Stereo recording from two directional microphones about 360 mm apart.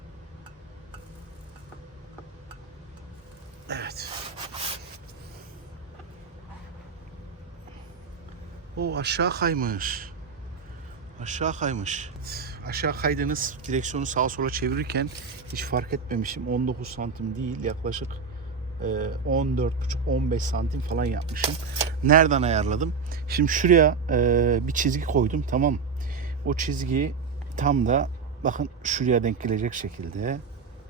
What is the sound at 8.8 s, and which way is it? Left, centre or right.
A man's voice, right.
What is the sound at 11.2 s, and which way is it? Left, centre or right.
A man's voice, centre.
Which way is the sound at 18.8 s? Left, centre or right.
Right.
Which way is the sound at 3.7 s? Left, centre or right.
Right.